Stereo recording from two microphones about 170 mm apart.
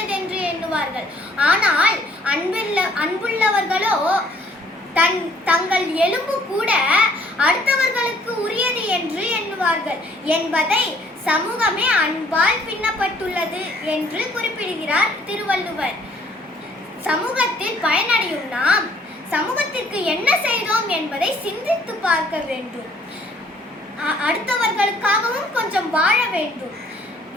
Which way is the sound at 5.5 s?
10° right (ahead or behind).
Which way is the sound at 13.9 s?
10° right (ahead or behind).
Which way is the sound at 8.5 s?
10° right (ahead or behind).